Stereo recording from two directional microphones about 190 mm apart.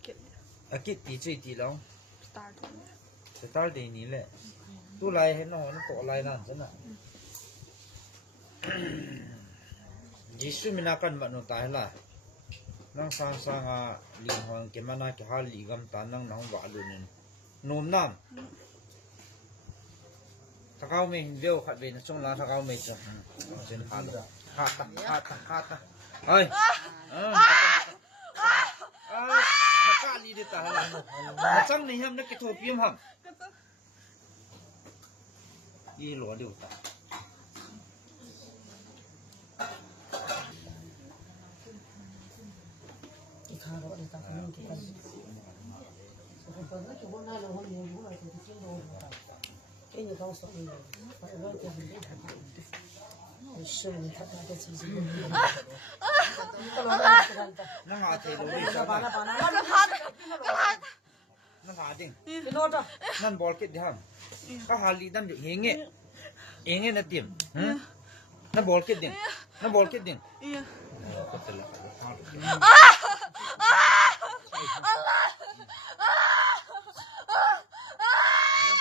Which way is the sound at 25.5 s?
60° left (ahead or behind).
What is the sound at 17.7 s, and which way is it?
Speech, 50° left (ahead or behind).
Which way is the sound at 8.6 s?
50° left (ahead or behind).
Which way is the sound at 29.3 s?
5° right (ahead or behind).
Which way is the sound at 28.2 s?
Centre (ahead or behind).